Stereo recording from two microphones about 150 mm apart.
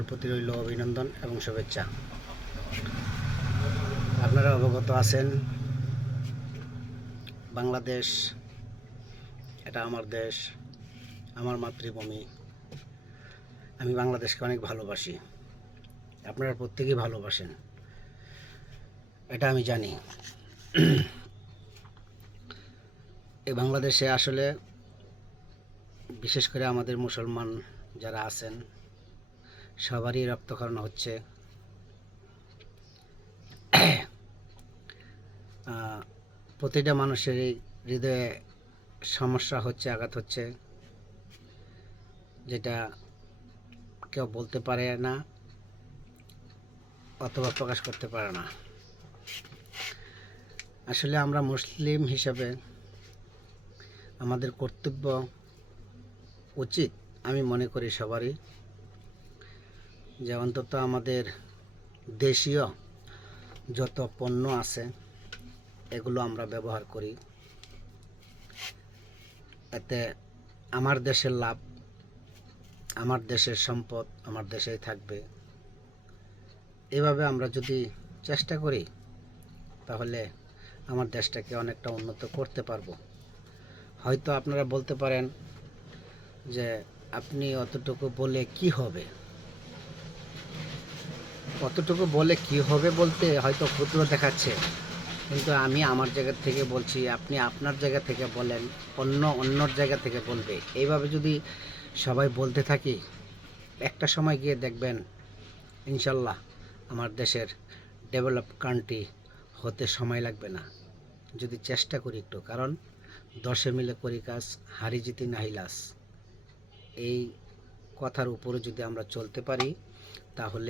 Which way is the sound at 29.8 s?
10° right (ahead or behind).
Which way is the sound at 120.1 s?
10° right (ahead or behind).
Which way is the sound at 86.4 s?
10° right (ahead or behind).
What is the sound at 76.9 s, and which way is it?
Speech, 15° right (ahead or behind).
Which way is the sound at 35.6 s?
10° right (ahead or behind).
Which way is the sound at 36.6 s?
10° right (ahead or behind).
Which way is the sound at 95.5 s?
15° right (ahead or behind).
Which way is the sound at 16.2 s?
15° right (ahead or behind).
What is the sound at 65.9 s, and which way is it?
Speech, 10° right (ahead or behind).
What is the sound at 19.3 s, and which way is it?
Speech, 10° right (ahead or behind).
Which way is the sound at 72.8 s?
15° right (ahead or behind).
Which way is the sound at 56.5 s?
10° right (ahead or behind).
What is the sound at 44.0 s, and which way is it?
Speech, 10° right (ahead or behind).